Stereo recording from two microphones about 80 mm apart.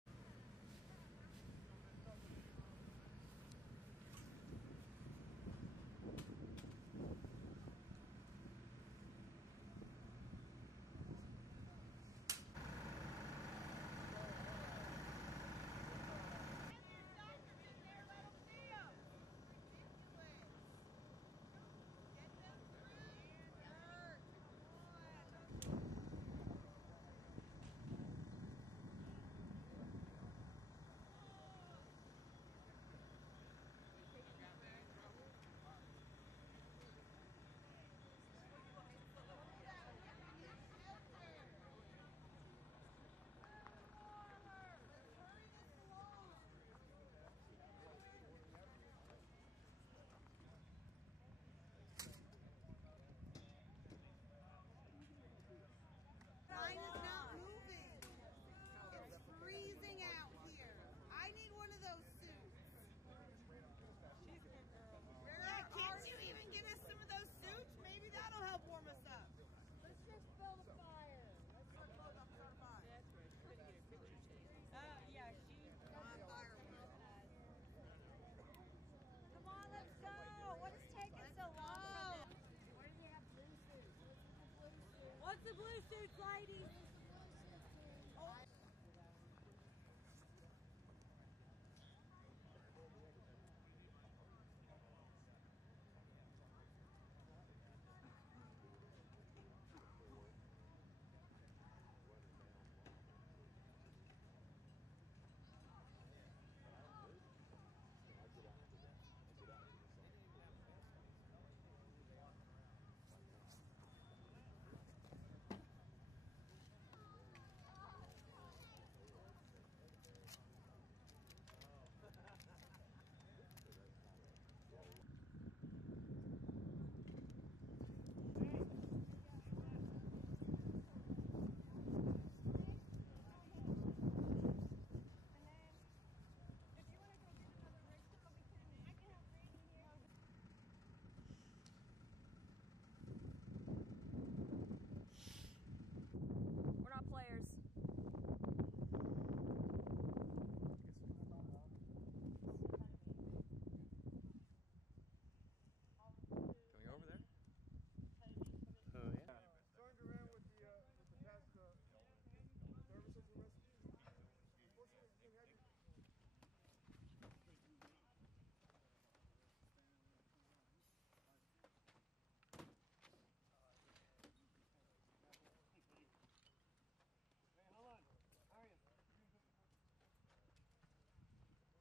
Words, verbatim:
Line is not moving. It's freezing out here. I need one of those suits. She's a good girl. Yeah, can't you even get us some of those suits? Maybe that'll help warm us up. Let's just build a fire. Let's start building up our fire. That's right. She's gonna get a picture taken. Uh, yeah, she's on fire. Come on, let's go. What is taking so long? Why do you have blue suits? What's the blue suits, ladies? Oh. Players. Can we go over there? Oh yeah. Starting to run with the uh, with the past uh, services and rescue. Hold on. How are you?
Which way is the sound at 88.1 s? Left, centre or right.
Left.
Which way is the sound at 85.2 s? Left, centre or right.
Left.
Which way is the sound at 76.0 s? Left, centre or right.
Centre.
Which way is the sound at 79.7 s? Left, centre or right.
Centre.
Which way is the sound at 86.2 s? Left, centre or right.
Left.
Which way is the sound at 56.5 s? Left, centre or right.
Left.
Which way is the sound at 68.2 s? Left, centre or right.
Left.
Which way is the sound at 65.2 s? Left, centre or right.
Left.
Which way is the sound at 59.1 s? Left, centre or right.
Left.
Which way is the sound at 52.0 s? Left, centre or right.
Right.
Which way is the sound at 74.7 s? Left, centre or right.
Centre.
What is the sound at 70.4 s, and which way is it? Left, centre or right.
Vehicle, left.